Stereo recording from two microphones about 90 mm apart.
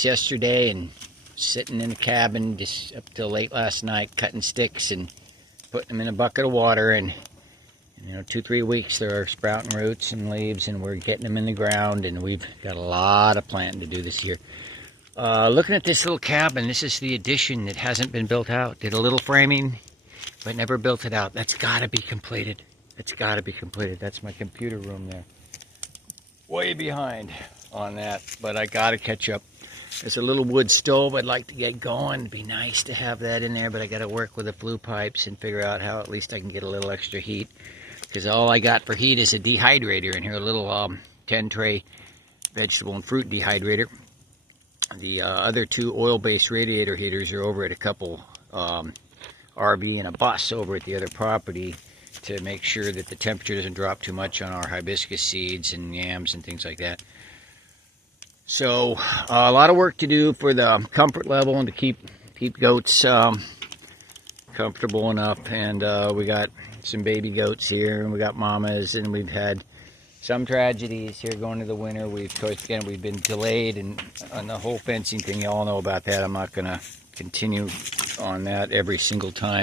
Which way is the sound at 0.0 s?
50° right (ahead or behind).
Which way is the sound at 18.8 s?
20° right (ahead or behind).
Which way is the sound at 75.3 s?
25° right (ahead or behind).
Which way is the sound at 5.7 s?
40° right (ahead or behind).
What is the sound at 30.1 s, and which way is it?
Speech, 35° right (ahead or behind).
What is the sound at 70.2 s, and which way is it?
Speech, 15° right (ahead or behind).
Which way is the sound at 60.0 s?
30° right (ahead or behind).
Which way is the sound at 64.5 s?
25° right (ahead or behind).